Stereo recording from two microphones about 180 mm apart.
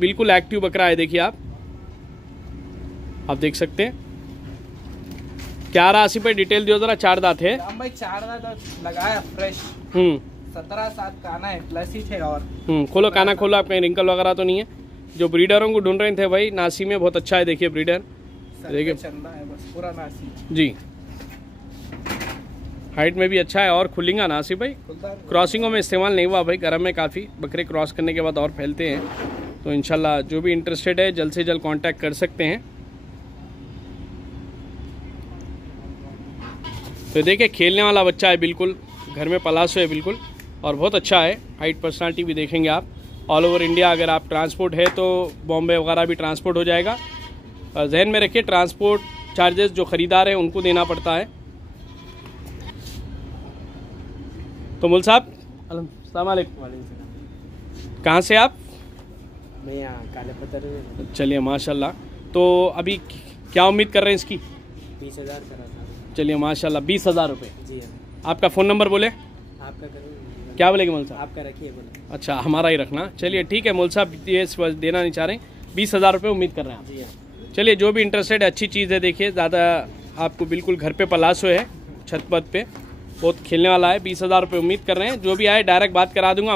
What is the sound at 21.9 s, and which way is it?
Drawer open or close, 55° left (ahead or behind).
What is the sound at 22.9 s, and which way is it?
Speech, 5° left (ahead or behind).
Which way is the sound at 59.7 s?
20° left (ahead or behind).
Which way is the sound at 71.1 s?
25° left (ahead or behind).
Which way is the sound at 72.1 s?
Centre (ahead or behind).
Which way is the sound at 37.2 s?
Centre (ahead or behind).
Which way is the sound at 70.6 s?
5° left (ahead or behind).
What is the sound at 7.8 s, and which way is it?
Speech, 15° left (ahead or behind).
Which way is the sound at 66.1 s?
Centre (ahead or behind).